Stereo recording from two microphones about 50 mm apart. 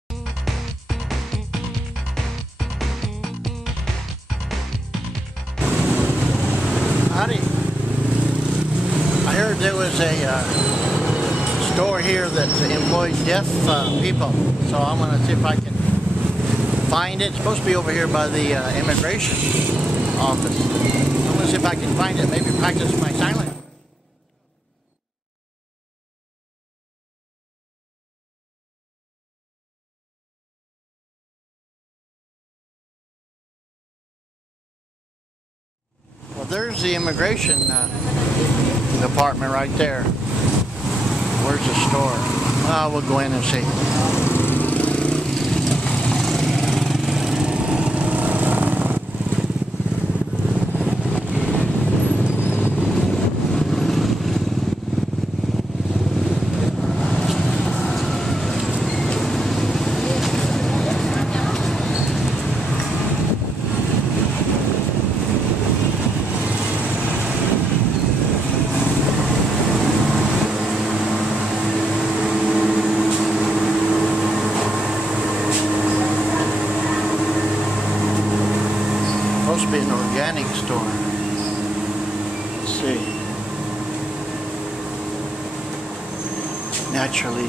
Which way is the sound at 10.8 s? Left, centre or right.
Centre.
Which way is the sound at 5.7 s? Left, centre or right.
Right.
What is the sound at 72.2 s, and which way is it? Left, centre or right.
Microwave oven, centre.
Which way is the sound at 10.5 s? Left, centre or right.
Centre.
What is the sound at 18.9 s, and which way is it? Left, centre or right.
Speech, centre.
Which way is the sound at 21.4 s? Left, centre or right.
Centre.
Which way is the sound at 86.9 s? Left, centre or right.
Centre.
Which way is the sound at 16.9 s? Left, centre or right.
Centre.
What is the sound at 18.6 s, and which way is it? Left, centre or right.
Speech, centre.